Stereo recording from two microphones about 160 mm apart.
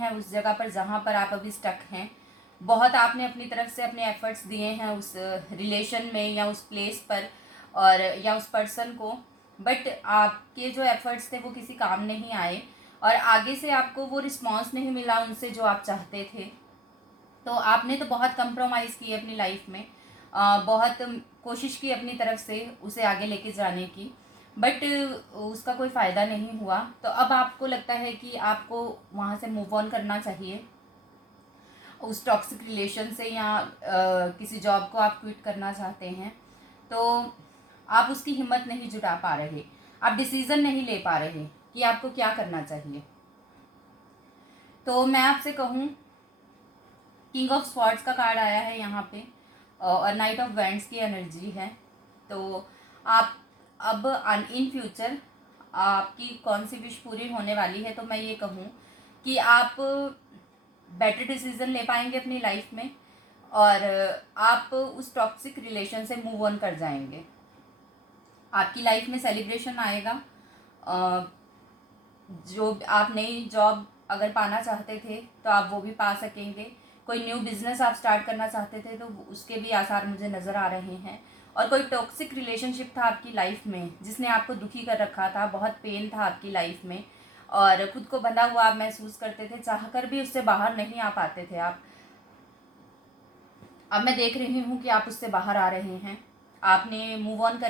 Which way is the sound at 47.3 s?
20° left (ahead or behind).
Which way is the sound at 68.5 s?
20° left (ahead or behind).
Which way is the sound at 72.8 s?
20° left (ahead or behind).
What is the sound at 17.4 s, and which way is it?
A woman's voice, 15° left (ahead or behind).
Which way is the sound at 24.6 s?
20° left (ahead or behind).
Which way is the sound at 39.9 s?
20° left (ahead or behind).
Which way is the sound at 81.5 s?
20° left (ahead or behind).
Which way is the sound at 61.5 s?
20° left (ahead or behind).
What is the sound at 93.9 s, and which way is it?
A woman's voice, 20° left (ahead or behind).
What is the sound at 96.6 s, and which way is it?
A woman's voice, 15° left (ahead or behind).